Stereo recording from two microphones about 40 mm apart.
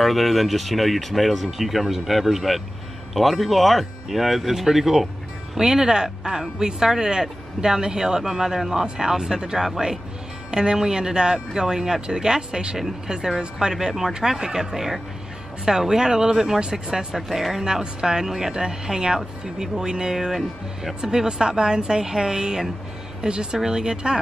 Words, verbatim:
Further than just, you know, your tomatoes and cucumbers and peppers, but a lot of people are. You know, it's yeah. pretty cool. We ended up, um, we started at down the hill at my mother-in-law's house mm-hmm. at the driveway, and then we ended up going up to the gas station because there was quite a bit more traffic up there. So we had a little bit more success up there, and that was fun. We got to hang out with a few people we knew, and yep. some people stopped by and say hey, and it was just a really good time.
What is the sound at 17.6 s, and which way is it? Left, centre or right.
Speech, centre.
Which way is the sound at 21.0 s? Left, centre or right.
Centre.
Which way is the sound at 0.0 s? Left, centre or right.
Centre.